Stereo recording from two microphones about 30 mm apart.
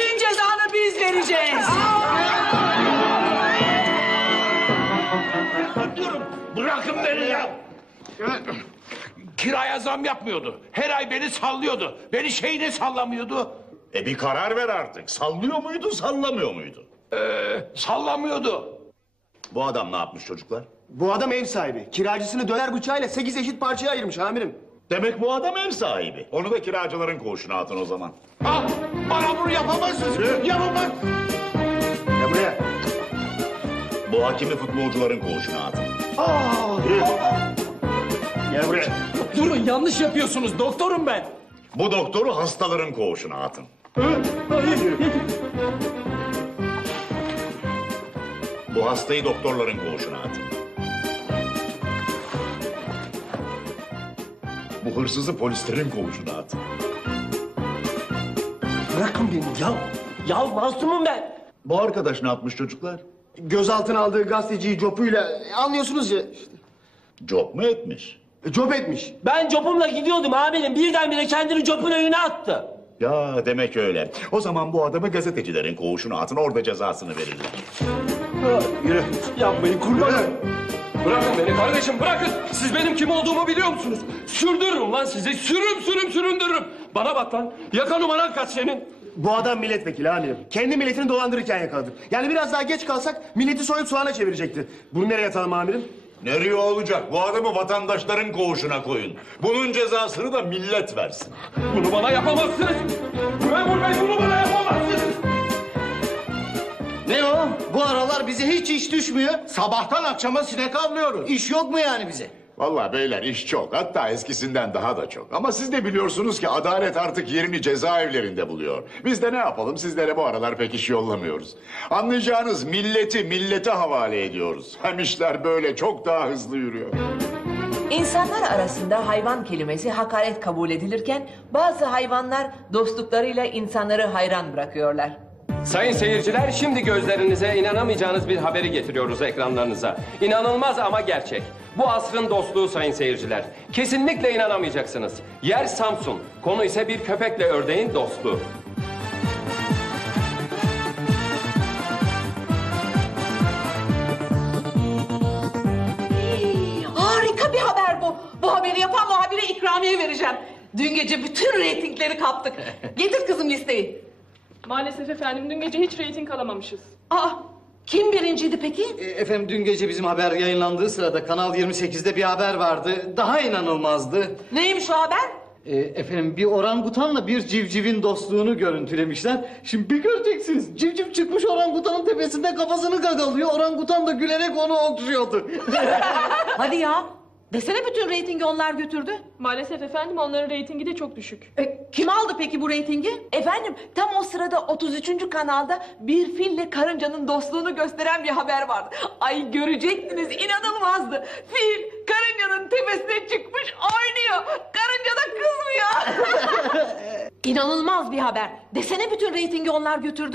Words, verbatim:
Cezanı biz vereceğiz. Durun, bırakın beni ya. Kiraya zam yapmıyordu. Her ay beni sallıyordu. Beni şeyine sallamıyordu. E bir karar ver artık. Sallıyor muydu, sallamıyor muydu? Ee, sallamıyordu. Bu adam ne yapmış çocuklar? Bu adam ev sahibi. Kiracısını döner bıçağıyla sekiz eşit parçaya ayırmış amirim. Demek bu adam ev sahibi. Onu da kiracıların koğuşuna atın o zaman. Ah, bana bunu yapamazsınız. Yapamaz. Gel buraya. Bu hakimi futbolcuların koğuşuna atın. Aa, gel buraya. Durun, yanlış yapıyorsunuz. Doktorum ben. Bu doktoru hastaların koğuşuna atın. Bu hastayı doktorların koğuşuna atın. Bu hırsızı polislerin koğuşuna atın. Bırakın beni ya. Ya masumum ben. Bu arkadaş ne yapmış çocuklar? Gözaltına aldığı gazeteciyi copuyla anlıyorsunuz ya işte. Cop mu etmiş? E, cop etmiş. Ben copumla gidiyordum amirim. Birdenbire kendini copun önüne attı. Ya demek öyle. O zaman bu adamı gazetecilerin koğuşuna atın. Orada cezasını verirler. Ha, yürü. Yapmayın kurbanım. Bırakın beni kardeşim, bırakın. Siz benim kim olduğumu biliyor musunuz? Sürdürürüm lan sizi. Sürüm sürüm süründürürüm. Bana bak lan. Yaka numaran kaç senin? Bu adam milletvekili amirim. Kendi milletini dolandırırken yakaladık. Yani biraz daha geç kalsak milleti soyup soğana çevirecekti. Bunu nereye atalım amirim? Nereye olacak? Bu adamı vatandaşların koğuşuna koyun. Bunun cezasını da millet versin. Bunu bana yapamazsınız. Memur Bey, bunu bana yapamazsınız. Ne o? Bu aralar bize hiç iş düşmüyor. Sabahtan akşama sinek avlıyoruz. İş yok mu yani bize? Vallahi beyler iş çok. Hatta eskisinden daha da çok. Ama siz de biliyorsunuz ki adalet artık yerini cezaevlerinde buluyor. Biz de ne yapalım? Sizlere bu aralar pek iş yollamıyoruz. Anlayacağınız milleti millete havale ediyoruz. Hem işler böyle çok daha hızlı yürüyor. İnsanlar arasında hayvan kelimesi hakaret kabul edilirken bazı hayvanlar dostluklarıyla insanları hayran bırakıyorlar. Sayın seyirciler, şimdi gözlerinize inanamayacağınız bir haberi getiriyoruz ekranlarınıza. İnanılmaz ama gerçek. Bu asrın dostluğu sayın seyirciler. Kesinlikle inanamayacaksınız. Yer Samsun, konu ise bir köpekle ördeğin dostluğu. Harika bir haber bu. Bu haberi yapan muhabire ikramiye vereceğim. Dün gece bütün reytingleri kaptık. Getir kızım listeyi. Maalesef efendim, dün gece hiç reyting alamamışız. Aa, kim birinciydi peki? E, efendim, dün gece bizim haber yayınlandığı sırada Kanal yirmi sekizde bir haber vardı. Daha inanılmazdı. Neymiş o haber? E, efendim, bir orangutanla bir civcivin dostluğunu görüntülemişler. Şimdi bir göreceksiniz. Civciv çıkmış orangutanın tepesinde kafasını gagalıyor. Orangutan da gülerek onu okşuyordu. Hadi ya. Desene bütün reytingi onlar götürdü. Maalesef efendim, onların reytingi de çok düşük. E, kim aldı peki bu reytingi? Efendim, tam o sırada otuz üçüncü kanalda bir fille karıncanın dostluğunu gösteren bir haber vardı. Ay görecektiniz, inanılmazdı. Fil karıncanın tepesine çıkmış oynuyor. Karınca da kızmıyor. İnanılmaz bir haber. Desene bütün reytingi onlar götürdü.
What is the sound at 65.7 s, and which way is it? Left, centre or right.
A man's voice, centre.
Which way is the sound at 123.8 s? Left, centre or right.
Left.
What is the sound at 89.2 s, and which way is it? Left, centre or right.
Speech, left.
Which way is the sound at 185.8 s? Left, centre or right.
Centre.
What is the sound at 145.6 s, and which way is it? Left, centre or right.
A man's voice, centre.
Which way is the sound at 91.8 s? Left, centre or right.
Left.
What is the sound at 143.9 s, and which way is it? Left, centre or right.
A man's voice, centre.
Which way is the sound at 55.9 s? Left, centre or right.
Left.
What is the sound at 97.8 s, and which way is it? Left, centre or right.
A man's voice, left.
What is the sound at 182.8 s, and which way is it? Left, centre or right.
Speech, centre.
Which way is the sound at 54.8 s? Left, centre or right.
Left.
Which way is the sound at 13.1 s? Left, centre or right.
Left.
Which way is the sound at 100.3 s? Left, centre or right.
Left.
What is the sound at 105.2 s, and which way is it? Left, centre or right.
Music, left.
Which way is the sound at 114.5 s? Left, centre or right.
Left.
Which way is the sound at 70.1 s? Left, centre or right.
Left.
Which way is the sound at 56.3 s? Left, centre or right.
Left.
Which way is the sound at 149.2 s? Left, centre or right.
Centre.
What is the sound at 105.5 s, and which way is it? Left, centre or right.
Music, centre.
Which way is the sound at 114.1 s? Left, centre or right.
Centre.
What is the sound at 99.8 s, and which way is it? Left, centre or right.
Speech, centre.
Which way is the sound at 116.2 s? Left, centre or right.
Centre.